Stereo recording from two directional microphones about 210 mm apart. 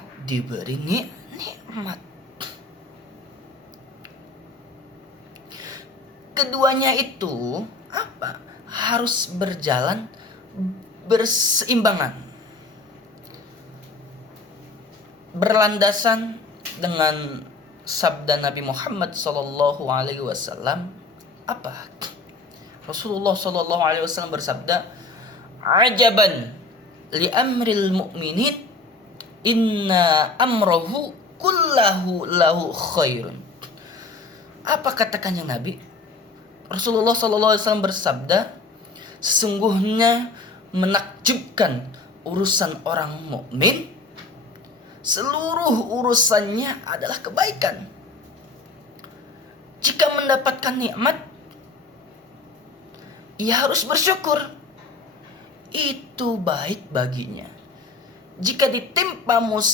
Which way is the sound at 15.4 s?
15° right (ahead or behind).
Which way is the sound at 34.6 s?
20° right (ahead or behind).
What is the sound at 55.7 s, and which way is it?
Speech, 25° right (ahead or behind).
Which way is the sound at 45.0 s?
20° right (ahead or behind).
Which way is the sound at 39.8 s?
20° right (ahead or behind).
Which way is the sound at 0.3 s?
20° right (ahead or behind).